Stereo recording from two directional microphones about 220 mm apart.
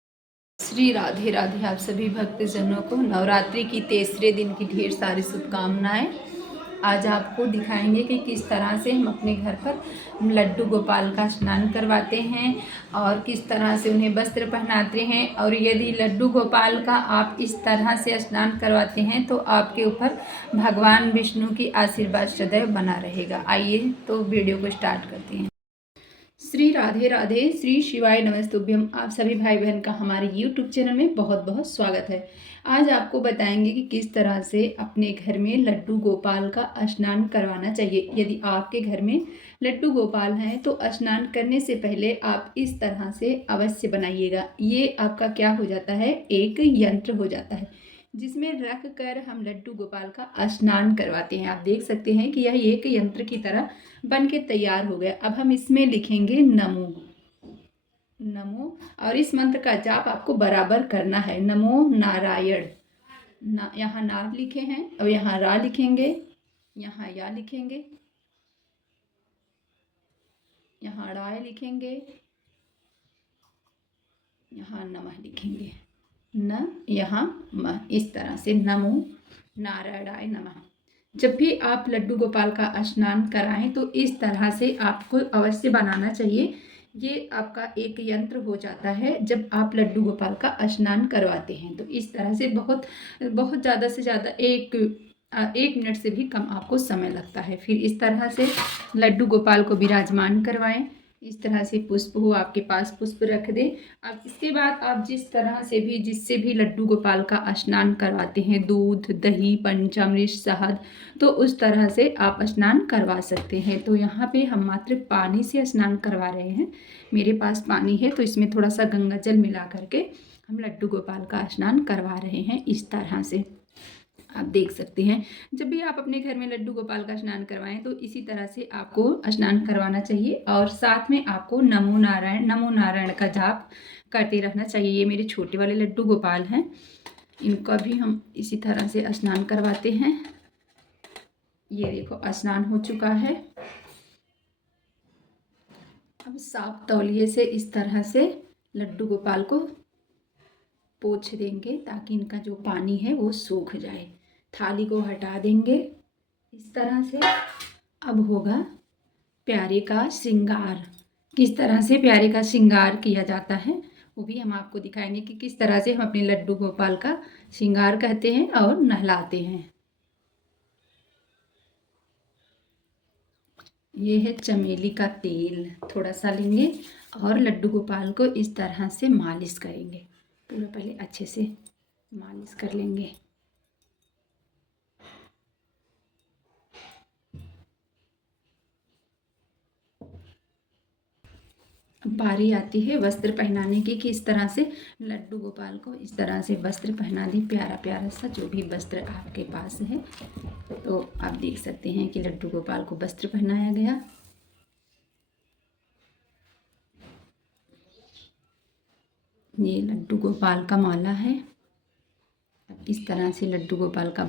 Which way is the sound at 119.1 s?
50° left (ahead or behind).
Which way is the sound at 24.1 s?
10° left (ahead or behind).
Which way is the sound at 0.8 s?
Centre (ahead or behind).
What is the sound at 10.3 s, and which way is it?
A woman's voice, 10° left (ahead or behind).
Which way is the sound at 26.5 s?
45° left (ahead or behind).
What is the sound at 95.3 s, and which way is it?
Speech, 50° left (ahead or behind).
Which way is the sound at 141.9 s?
50° left (ahead or behind).